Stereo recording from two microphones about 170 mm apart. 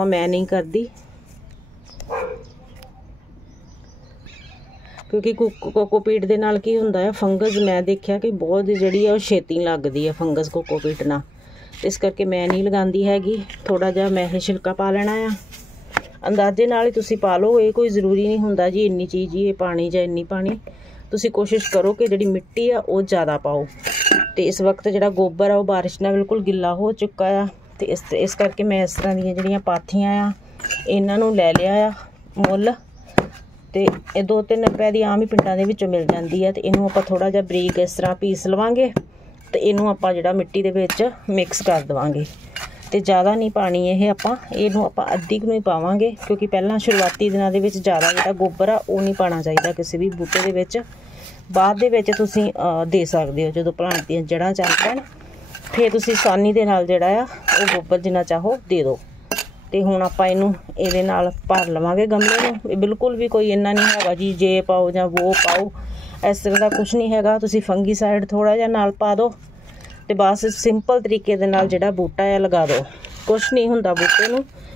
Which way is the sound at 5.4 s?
Centre (ahead or behind).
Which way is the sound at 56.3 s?
Centre (ahead or behind).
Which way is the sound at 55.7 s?
5° left (ahead or behind).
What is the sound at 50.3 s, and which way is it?
Speech, 15° left (ahead or behind).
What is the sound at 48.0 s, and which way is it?
Speech, 15° left (ahead or behind).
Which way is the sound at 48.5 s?
Centre (ahead or behind).